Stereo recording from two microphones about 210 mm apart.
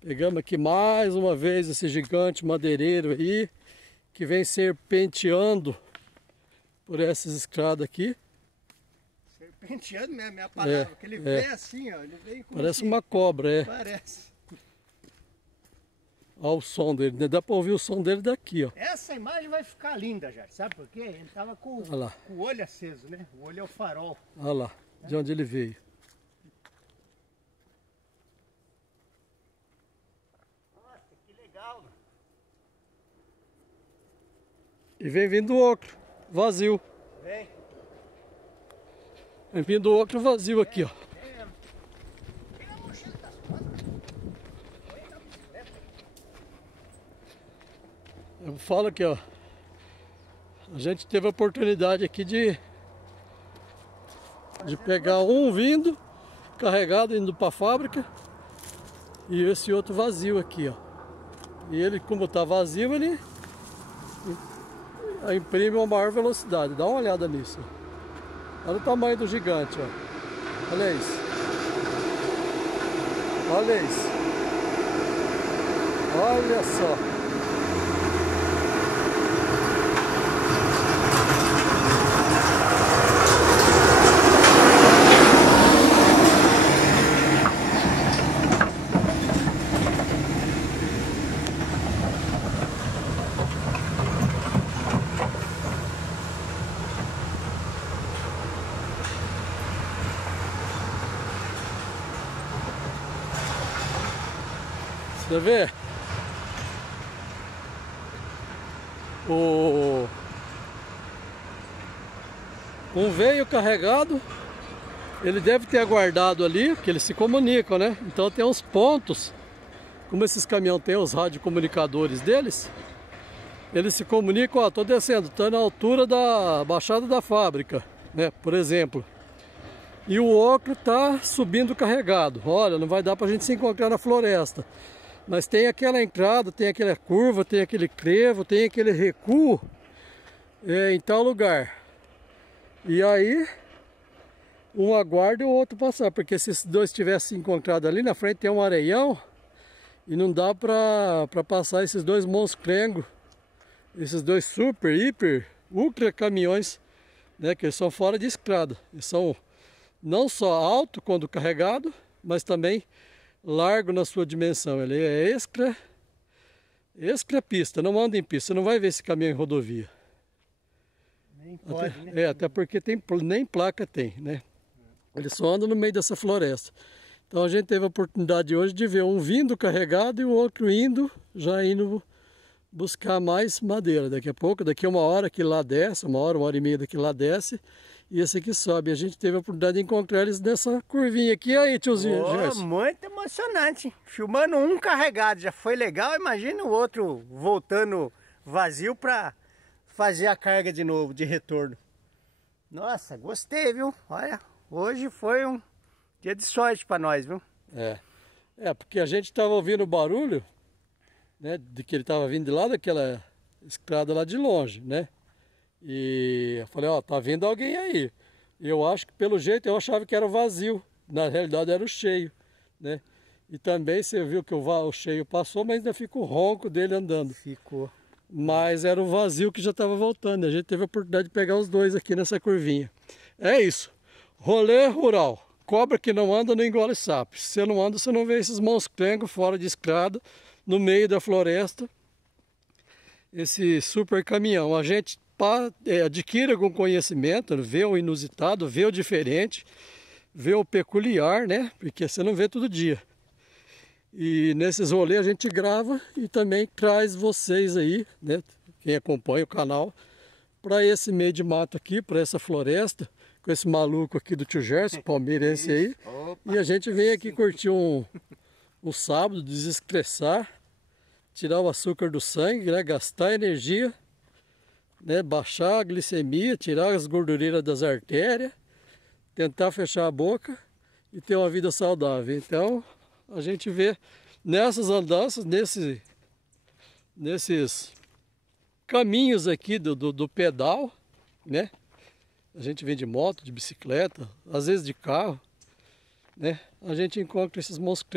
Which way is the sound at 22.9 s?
45° right (ahead or behind).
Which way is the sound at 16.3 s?
25° left (ahead or behind).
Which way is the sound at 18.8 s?
45° right (ahead or behind).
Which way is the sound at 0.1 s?
25° left (ahead or behind).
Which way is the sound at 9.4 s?
45° right (ahead or behind).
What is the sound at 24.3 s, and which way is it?
A man's voice, 15° left (ahead or behind).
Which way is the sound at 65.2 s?
15° left (ahead or behind).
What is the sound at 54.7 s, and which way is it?
Speech, 25° left (ahead or behind).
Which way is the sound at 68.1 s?
Centre (ahead or behind).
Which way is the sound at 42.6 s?
20° left (ahead or behind).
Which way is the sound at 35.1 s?
15° left (ahead or behind).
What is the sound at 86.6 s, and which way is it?
Train, 40° left (ahead or behind).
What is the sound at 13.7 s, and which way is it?
Speech, 50° right (ahead or behind).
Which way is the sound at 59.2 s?
30° left (ahead or behind).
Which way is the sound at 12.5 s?
30° left (ahead or behind).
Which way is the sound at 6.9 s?
25° left (ahead or behind).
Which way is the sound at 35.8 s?
Centre (ahead or behind).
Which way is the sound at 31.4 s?
10° left (ahead or behind).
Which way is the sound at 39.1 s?
5° right (ahead or behind).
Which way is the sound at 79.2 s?
5° right (ahead or behind).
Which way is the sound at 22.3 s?
45° right (ahead or behind).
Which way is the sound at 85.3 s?
20° left (ahead or behind).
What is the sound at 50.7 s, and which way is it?
Speech, 5° right (ahead or behind).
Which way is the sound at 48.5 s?
5° right (ahead or behind).